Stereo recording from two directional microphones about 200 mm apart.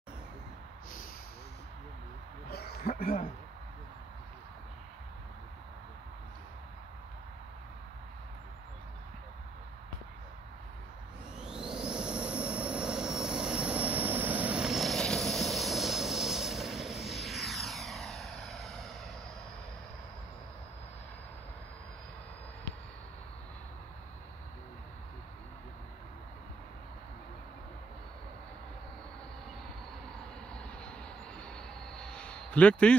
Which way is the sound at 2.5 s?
50° left (ahead or behind).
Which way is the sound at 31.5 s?
5° left (ahead or behind).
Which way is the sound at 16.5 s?
Centre (ahead or behind).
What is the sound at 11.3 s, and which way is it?
Vehicle, 5° right (ahead or behind).